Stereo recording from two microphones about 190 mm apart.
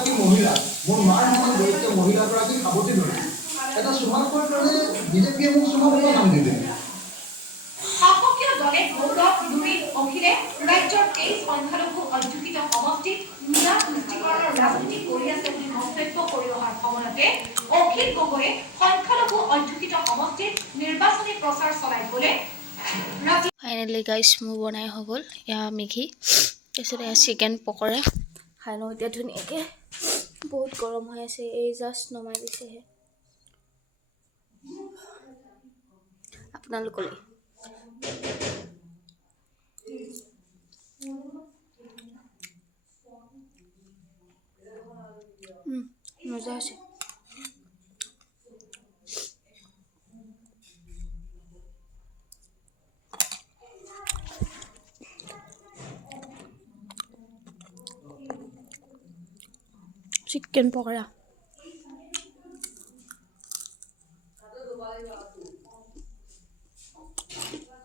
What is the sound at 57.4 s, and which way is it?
Chewing, centre (ahead or behind).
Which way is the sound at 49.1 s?
5° right (ahead or behind).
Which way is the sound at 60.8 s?
20° right (ahead or behind).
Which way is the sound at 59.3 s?
20° right (ahead or behind).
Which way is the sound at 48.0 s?
Centre (ahead or behind).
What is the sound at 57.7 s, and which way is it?
Chewing, 25° right (ahead or behind).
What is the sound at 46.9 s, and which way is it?
Scissors, 15° right (ahead or behind).